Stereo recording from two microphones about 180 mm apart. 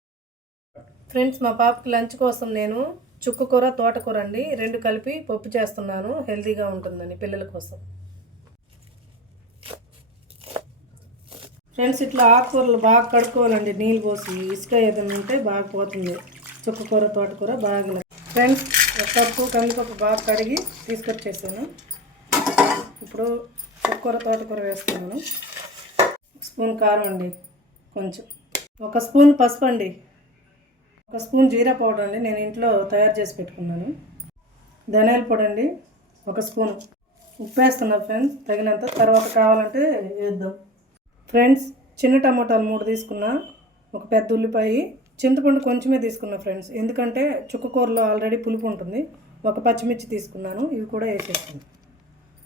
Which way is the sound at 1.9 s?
50° right (ahead or behind).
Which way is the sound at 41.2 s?
65° right (ahead or behind).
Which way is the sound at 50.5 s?
50° right (ahead or behind).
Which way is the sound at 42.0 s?
65° right (ahead or behind).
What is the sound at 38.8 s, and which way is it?
Speech, 40° right (ahead or behind).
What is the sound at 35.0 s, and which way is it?
Speech, 55° right (ahead or behind).